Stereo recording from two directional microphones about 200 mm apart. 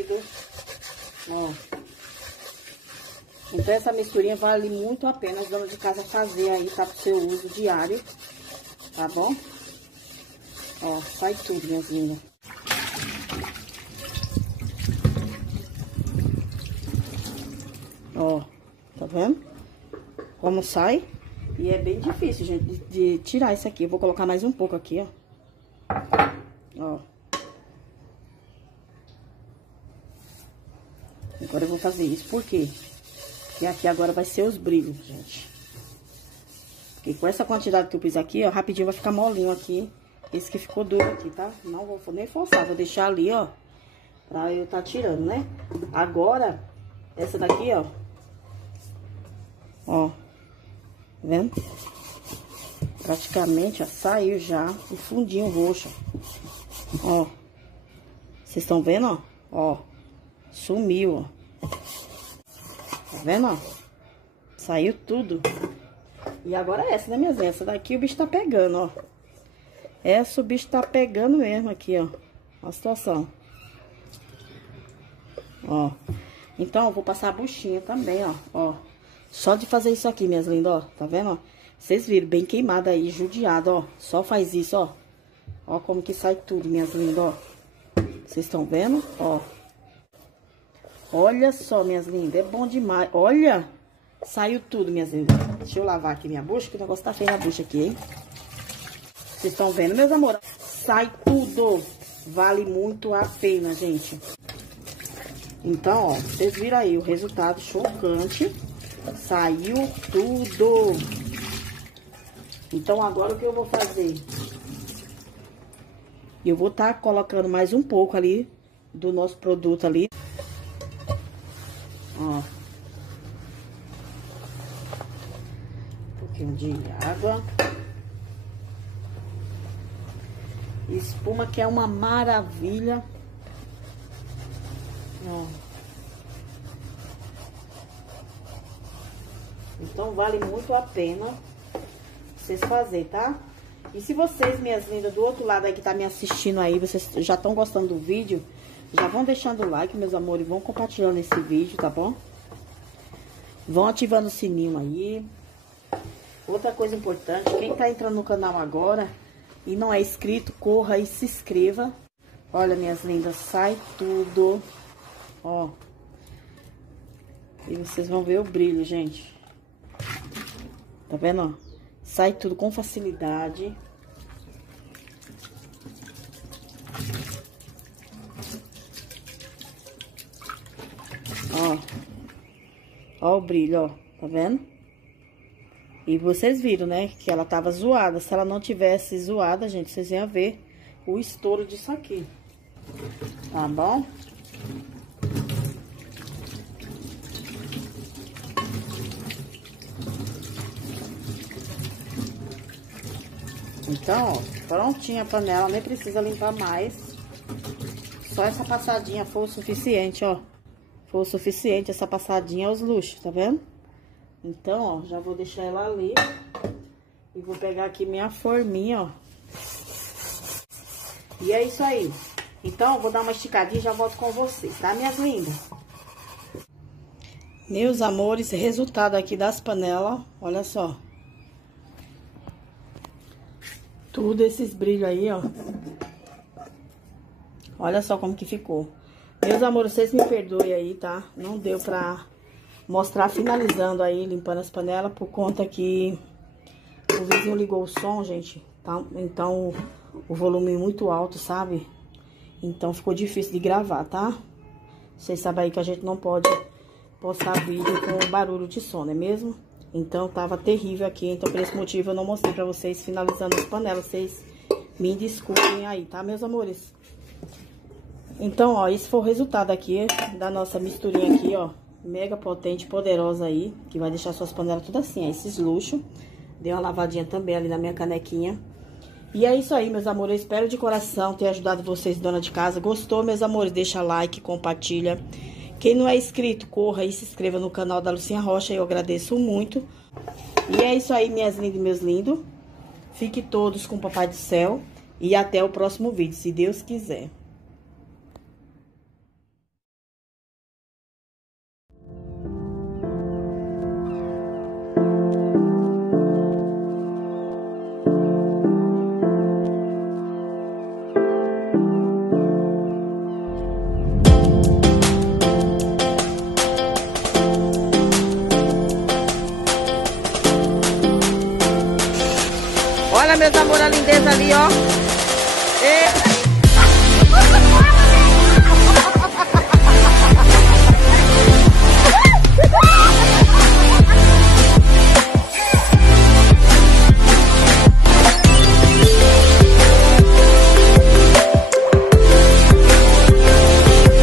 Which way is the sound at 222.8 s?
40° right (ahead or behind).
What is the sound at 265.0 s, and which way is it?
Dishes, 5° right (ahead or behind).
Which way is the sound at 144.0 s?
40° right (ahead or behind).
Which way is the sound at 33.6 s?
55° right (ahead or behind).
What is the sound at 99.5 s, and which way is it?
A woman's voice, 50° right (ahead or behind).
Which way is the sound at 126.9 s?
45° right (ahead or behind).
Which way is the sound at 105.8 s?
45° right (ahead or behind).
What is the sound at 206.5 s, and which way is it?
Speech, 40° right (ahead or behind).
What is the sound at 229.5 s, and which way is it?
Speech, centre (ahead or behind).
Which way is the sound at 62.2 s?
15° right (ahead or behind).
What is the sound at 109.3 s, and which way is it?
Speech, 45° right (ahead or behind).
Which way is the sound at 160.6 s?
50° right (ahead or behind).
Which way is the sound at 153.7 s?
50° right (ahead or behind).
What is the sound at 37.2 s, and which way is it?
Speech, 50° right (ahead or behind).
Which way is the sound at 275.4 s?
Centre (ahead or behind).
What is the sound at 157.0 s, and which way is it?
Speech, 45° right (ahead or behind).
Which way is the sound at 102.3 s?
45° right (ahead or behind).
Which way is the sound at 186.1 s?
45° right (ahead or behind).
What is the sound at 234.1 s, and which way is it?
Speech, 5° right (ahead or behind).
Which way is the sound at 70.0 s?
50° right (ahead or behind).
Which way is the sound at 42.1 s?
45° right (ahead or behind).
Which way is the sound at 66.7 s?
40° right (ahead or behind).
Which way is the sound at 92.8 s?
50° right (ahead or behind).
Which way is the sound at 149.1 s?
45° right (ahead or behind).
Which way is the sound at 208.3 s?
45° right (ahead or behind).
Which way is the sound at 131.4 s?
45° right (ahead or behind).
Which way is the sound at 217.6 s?
45° right (ahead or behind).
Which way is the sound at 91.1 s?
55° right (ahead or behind).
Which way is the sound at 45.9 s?
40° right (ahead or behind).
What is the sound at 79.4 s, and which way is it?
A woman's voice, 45° right (ahead or behind).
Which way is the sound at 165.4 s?
50° right (ahead or behind).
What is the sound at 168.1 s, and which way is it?
A woman's voice, 45° right (ahead or behind).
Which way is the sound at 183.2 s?
40° right (ahead or behind).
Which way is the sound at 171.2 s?
50° right (ahead or behind).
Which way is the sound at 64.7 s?
40° right (ahead or behind).